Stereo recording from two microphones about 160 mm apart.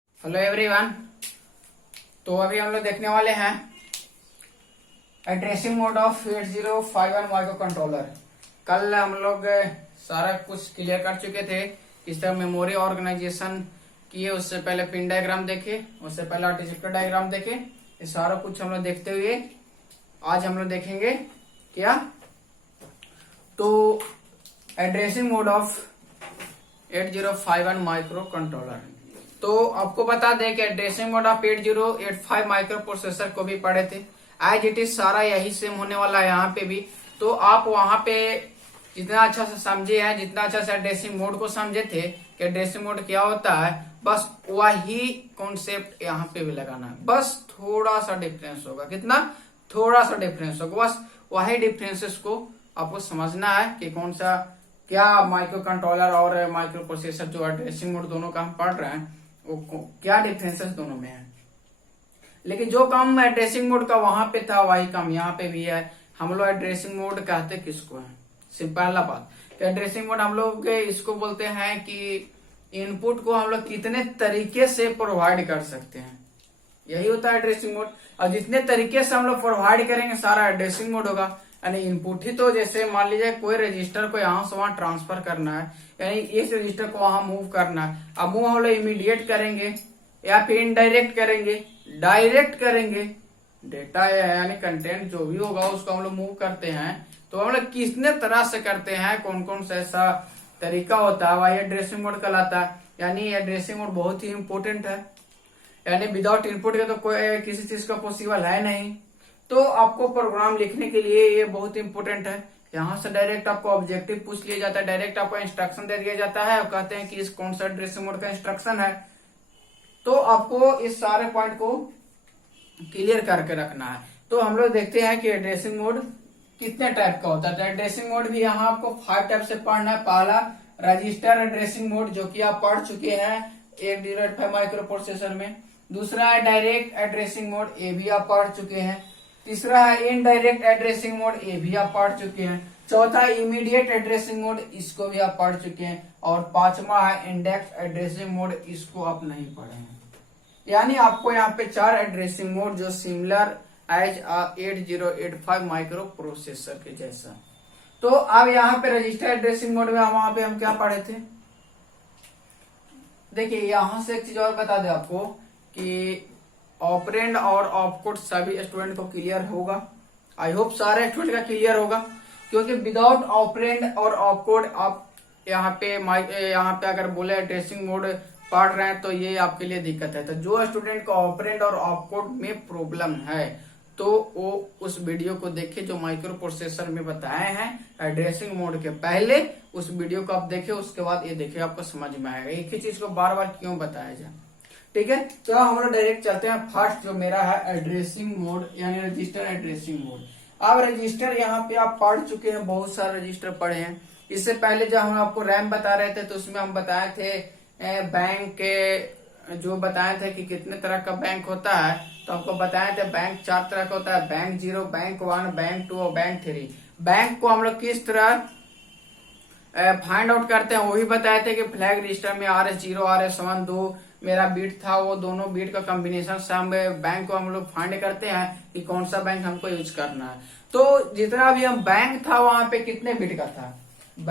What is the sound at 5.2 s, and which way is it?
Speech, centre (ahead or behind).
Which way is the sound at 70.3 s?
10° right (ahead or behind).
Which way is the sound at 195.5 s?
30° left (ahead or behind).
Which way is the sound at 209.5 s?
15° right (ahead or behind).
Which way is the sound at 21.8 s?
15° left (ahead or behind).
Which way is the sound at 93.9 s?
15° right (ahead or behind).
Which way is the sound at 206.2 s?
Centre (ahead or behind).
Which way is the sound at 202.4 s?
15° left (ahead or behind).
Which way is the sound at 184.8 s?
Centre (ahead or behind).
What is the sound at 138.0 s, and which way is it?
Speech, 20° left (ahead or behind).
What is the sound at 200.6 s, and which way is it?
A woman's voice, 40° left (ahead or behind).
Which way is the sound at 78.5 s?
Centre (ahead or behind).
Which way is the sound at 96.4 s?
10° left (ahead or behind).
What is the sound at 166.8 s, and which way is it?
Speech, 5° left (ahead or behind).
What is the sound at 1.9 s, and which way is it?
Speech, 10° left (ahead or behind).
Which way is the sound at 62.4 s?
10° left (ahead or behind).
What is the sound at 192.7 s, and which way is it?
Speech, 15° left (ahead or behind).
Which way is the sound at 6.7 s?
20° left (ahead or behind).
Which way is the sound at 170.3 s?
Centre (ahead or behind).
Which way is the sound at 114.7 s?
Centre (ahead or behind).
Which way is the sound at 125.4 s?
10° left (ahead or behind).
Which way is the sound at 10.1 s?
25° left (ahead or behind).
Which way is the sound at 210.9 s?
5° right (ahead or behind).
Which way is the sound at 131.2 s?
40° left (ahead or behind).